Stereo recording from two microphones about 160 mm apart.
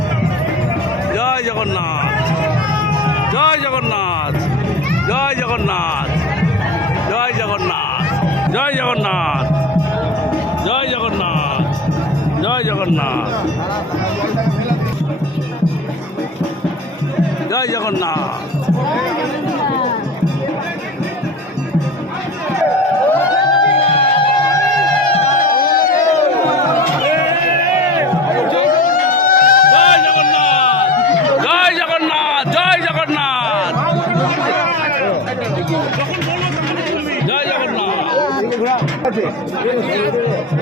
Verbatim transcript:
Joy Jagannath, Joy Jagannath, Joy Jagannath, Joy Jagannath, Joy Jagannath, Joy Jagannath, Joy Jagannath, Joy Jagannath. Joy Jagannath.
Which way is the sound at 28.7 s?
60° left (ahead or behind).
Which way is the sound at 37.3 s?
60° left (ahead or behind).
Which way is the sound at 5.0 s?
15° left (ahead or behind).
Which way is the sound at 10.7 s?
40° left (ahead or behind).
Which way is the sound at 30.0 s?
55° left (ahead or behind).